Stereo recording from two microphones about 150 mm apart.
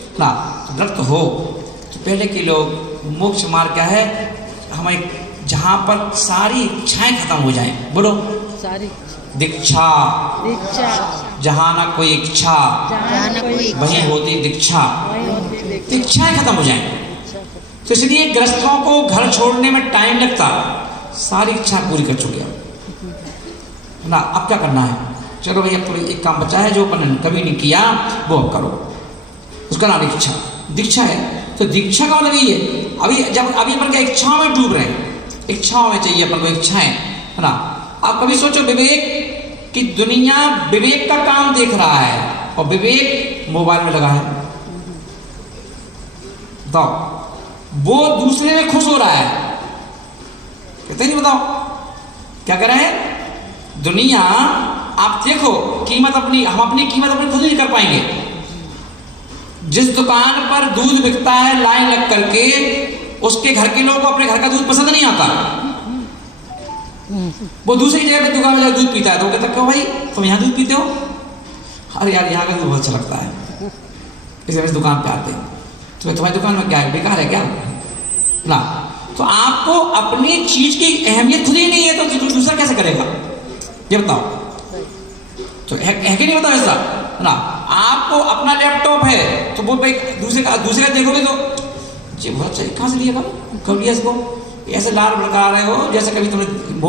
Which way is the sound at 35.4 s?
35° right (ahead or behind).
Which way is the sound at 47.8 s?
40° right (ahead or behind).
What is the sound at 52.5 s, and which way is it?
A woman's voice, 35° right (ahead or behind).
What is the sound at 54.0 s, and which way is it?
A woman's voice, 35° right (ahead or behind).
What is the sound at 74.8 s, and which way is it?
A man's voice, 30° right (ahead or behind).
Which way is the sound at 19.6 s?
30° right (ahead or behind).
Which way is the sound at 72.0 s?
30° right (ahead or behind).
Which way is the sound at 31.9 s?
25° right (ahead or behind).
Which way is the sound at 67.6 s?
30° right (ahead or behind).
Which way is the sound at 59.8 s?
30° right (ahead or behind).